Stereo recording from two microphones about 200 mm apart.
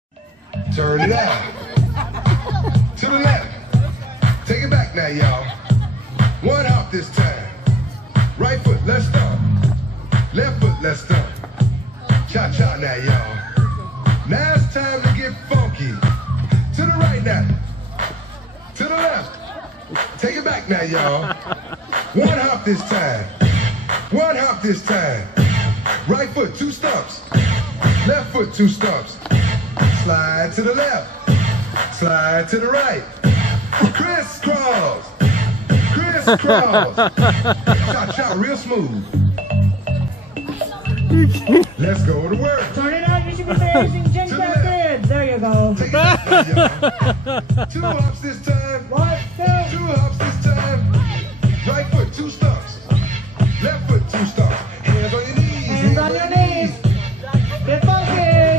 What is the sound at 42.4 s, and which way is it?
Speech, 45° right (ahead or behind).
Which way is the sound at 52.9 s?
40° right (ahead or behind).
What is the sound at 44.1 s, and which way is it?
Music, 40° right (ahead or behind).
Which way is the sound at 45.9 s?
25° left (ahead or behind).